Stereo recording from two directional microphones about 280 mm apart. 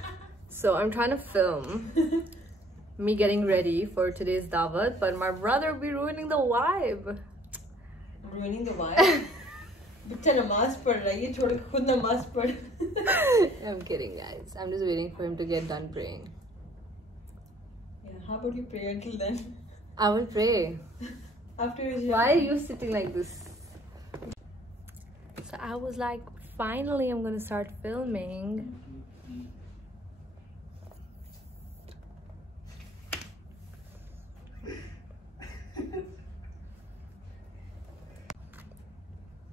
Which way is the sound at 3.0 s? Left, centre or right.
Centre.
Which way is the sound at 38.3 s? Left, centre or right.
Left.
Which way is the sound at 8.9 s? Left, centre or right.
Centre.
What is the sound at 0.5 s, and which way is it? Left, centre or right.
Speech, centre.